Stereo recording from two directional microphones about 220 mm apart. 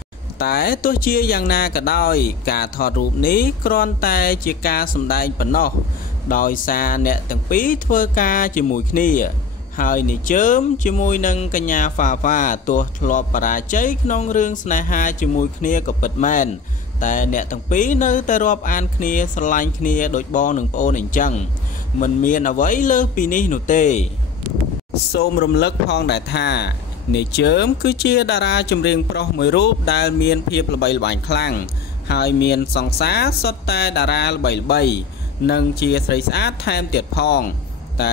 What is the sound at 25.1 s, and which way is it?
Speech, 45° left (ahead or behind).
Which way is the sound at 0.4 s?
40° left (ahead or behind).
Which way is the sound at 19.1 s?
35° left (ahead or behind).